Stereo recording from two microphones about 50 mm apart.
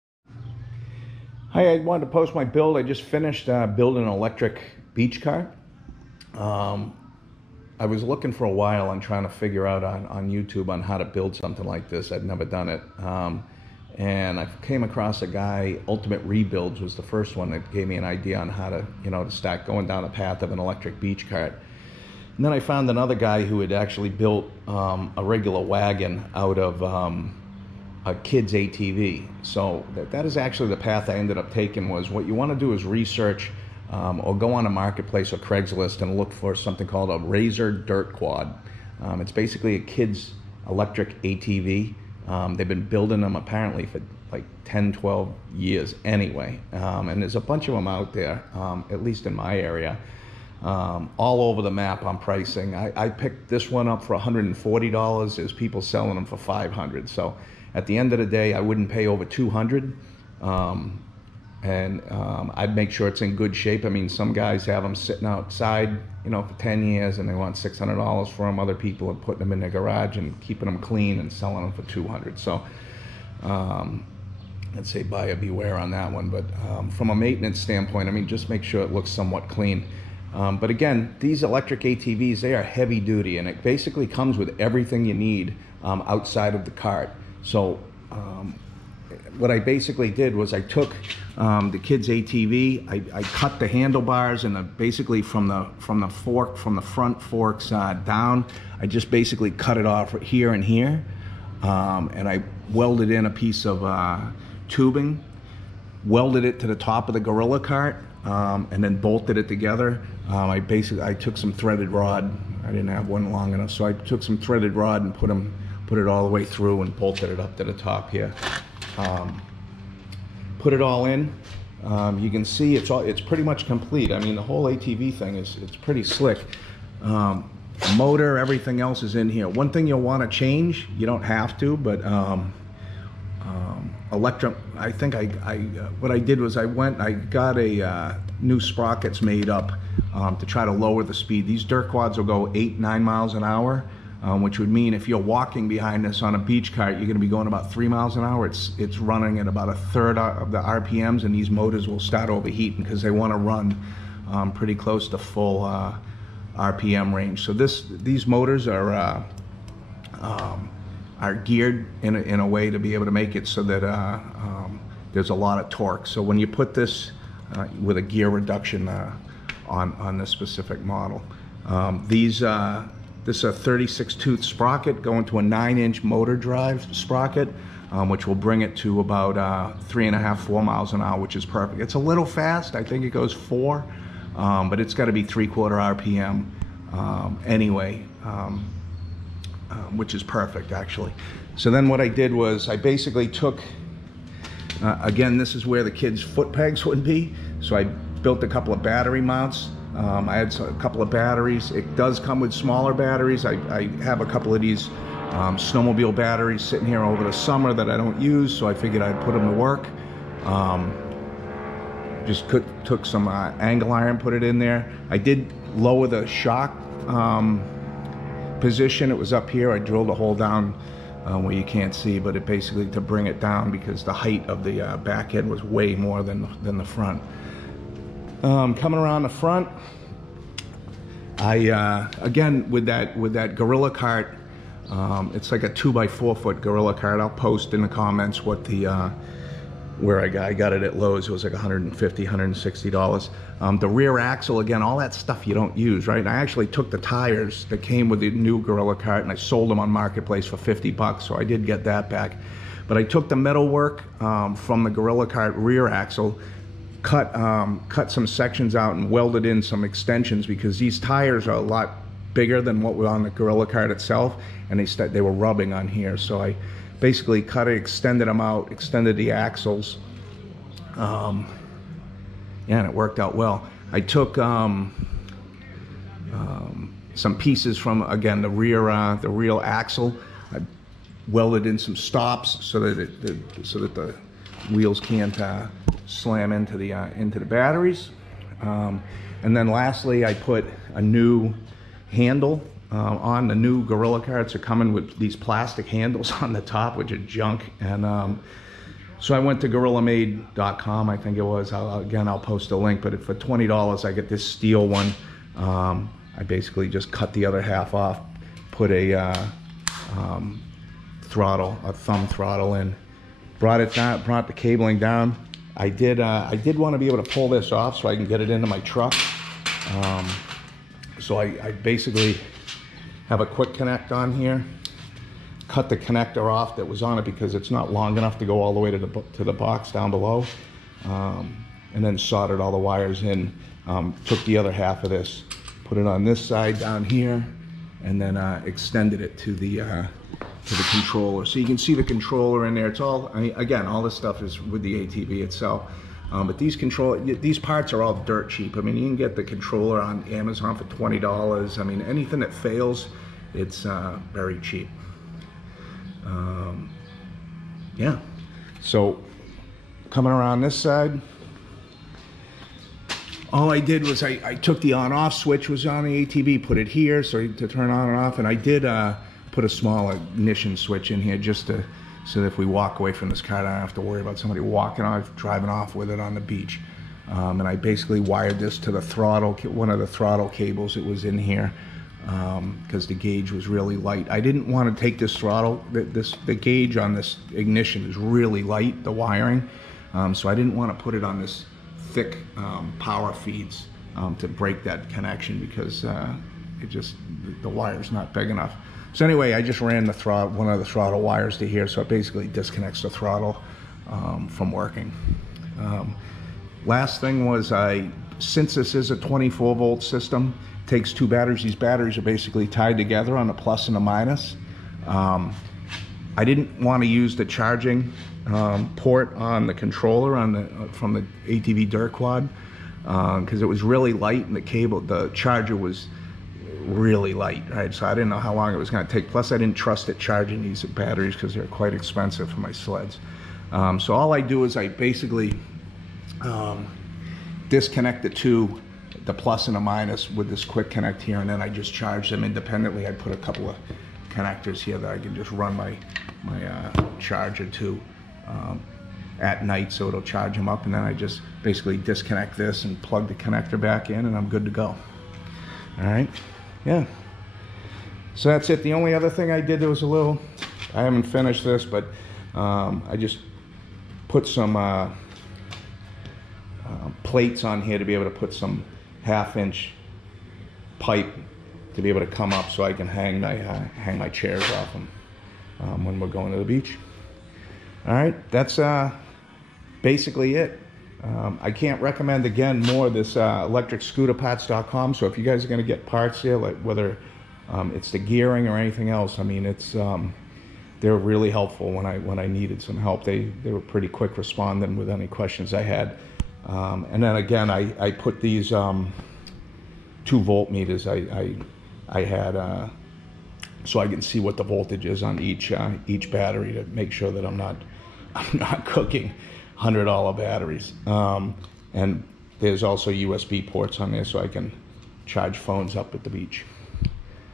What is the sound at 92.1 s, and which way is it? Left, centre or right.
Speech, right.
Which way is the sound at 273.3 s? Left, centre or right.
Centre.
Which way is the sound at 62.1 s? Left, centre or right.
Left.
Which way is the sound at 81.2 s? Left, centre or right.
Left.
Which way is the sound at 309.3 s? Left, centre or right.
Centre.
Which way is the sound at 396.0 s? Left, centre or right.
Right.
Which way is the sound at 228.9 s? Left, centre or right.
Left.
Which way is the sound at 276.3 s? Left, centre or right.
Centre.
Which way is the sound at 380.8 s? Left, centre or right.
Centre.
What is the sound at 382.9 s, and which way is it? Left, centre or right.
Speech, right.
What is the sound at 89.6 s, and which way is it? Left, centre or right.
Speech, left.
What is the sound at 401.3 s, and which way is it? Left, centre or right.
Speech, centre.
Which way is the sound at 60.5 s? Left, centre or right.
Right.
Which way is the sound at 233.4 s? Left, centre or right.
Right.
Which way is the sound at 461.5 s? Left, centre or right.
Left.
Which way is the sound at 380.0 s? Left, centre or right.
Right.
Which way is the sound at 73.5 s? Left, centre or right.
Left.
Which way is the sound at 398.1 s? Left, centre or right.
Centre.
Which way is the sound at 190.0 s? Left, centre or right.
Centre.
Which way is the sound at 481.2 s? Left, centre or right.
Centre.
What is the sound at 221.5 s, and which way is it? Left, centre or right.
Speech, right.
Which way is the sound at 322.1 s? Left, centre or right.
Centre.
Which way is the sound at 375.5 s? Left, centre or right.
Centre.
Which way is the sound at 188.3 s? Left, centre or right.
Centre.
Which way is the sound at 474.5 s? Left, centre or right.
Centre.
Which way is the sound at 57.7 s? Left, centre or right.
Left.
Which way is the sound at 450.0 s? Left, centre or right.
Centre.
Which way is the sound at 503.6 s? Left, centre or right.
Left.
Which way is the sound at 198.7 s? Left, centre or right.
Centre.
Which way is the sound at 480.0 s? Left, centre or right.
Left.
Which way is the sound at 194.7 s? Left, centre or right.
Centre.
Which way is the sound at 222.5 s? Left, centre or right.
Right.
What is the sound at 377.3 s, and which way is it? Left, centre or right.
Speech, right.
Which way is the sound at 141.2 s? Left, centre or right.
Centre.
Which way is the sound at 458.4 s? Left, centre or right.
Centre.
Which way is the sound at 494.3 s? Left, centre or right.
Left.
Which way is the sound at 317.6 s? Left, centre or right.
Right.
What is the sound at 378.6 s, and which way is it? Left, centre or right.
Speech, right.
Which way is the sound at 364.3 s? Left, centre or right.
Right.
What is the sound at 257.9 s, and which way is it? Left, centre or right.
Speech, left.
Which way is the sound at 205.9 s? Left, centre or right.
Centre.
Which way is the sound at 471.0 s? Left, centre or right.
Left.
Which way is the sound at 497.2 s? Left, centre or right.
Left.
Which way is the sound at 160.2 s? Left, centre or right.
Centre.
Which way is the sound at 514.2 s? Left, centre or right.
Left.